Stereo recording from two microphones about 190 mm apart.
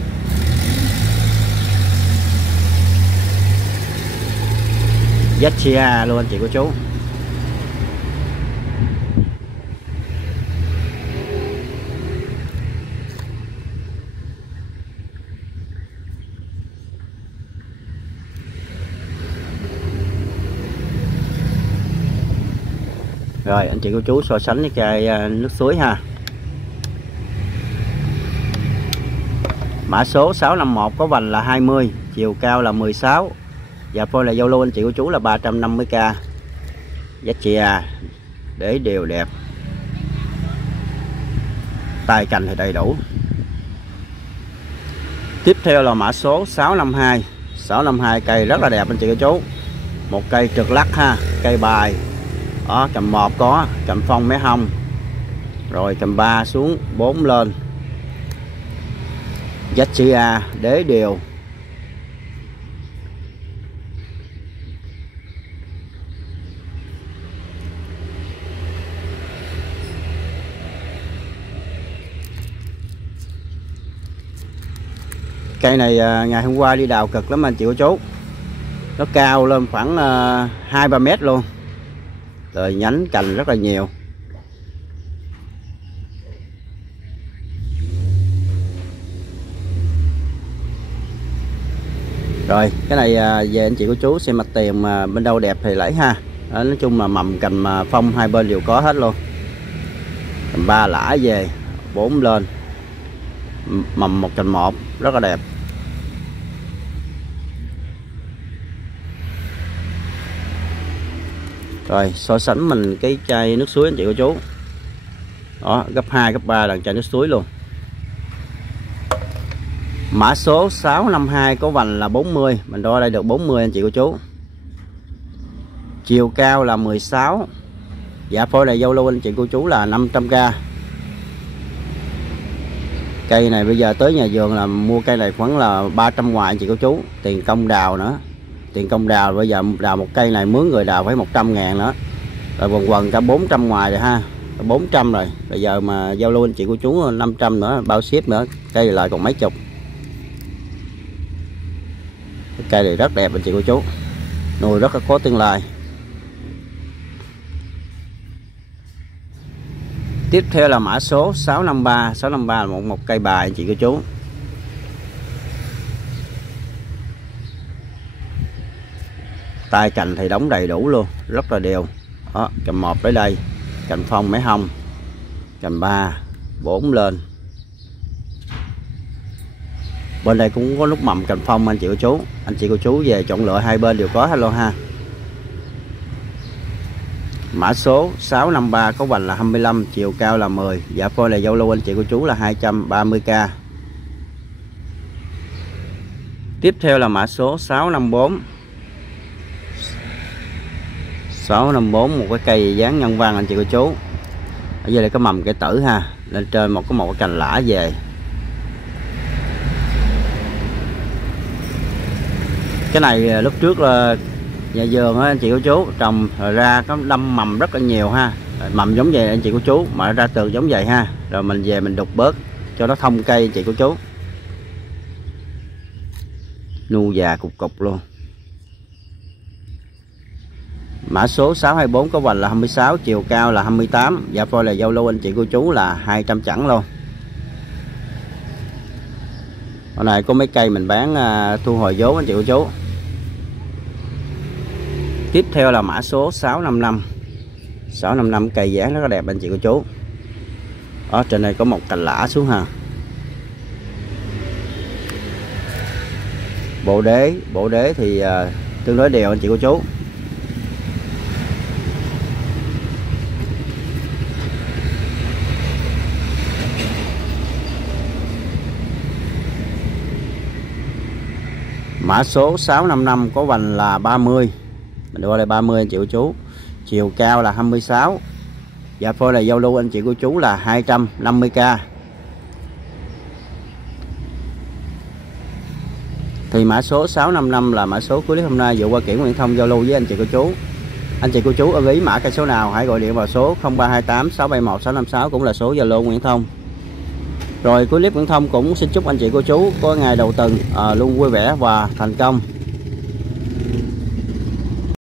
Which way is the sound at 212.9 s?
15° right (ahead or behind).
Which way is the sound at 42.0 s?
15° right (ahead or behind).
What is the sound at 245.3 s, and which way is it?
Speech, 10° right (ahead or behind).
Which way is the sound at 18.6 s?
60° right (ahead or behind).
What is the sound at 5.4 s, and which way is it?
Speech, 10° right (ahead or behind).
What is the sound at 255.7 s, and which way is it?
Vehicle, 65° right (ahead or behind).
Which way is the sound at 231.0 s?
20° right (ahead or behind).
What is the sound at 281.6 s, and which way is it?
Speech, 20° right (ahead or behind).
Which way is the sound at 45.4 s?
15° right (ahead or behind).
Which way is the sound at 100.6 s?
15° right (ahead or behind).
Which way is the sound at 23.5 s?
20° right (ahead or behind).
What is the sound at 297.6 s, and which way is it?
Speech, 25° right (ahead or behind).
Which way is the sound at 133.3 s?
20° right (ahead or behind).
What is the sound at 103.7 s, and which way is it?
Speech, 15° right (ahead or behind).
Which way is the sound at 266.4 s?
65° right (ahead or behind).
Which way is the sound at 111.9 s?
20° right (ahead or behind).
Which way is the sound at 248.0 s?
15° right (ahead or behind).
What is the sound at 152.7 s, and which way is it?
Speech, 25° right (ahead or behind).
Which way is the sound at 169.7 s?
15° right (ahead or behind).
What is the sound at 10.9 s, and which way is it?
Music, 55° right (ahead or behind).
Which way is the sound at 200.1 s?
60° right (ahead or behind).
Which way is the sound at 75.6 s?
20° right (ahead or behind).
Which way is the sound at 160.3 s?
15° right (ahead or behind).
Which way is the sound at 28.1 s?
65° right (ahead or behind).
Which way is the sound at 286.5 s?
20° right (ahead or behind).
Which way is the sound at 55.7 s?
15° right (ahead or behind).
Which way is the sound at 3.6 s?
50° right (ahead or behind).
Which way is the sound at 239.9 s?
20° right (ahead or behind).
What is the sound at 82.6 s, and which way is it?
Speech, 15° right (ahead or behind).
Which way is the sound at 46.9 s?
15° right (ahead or behind).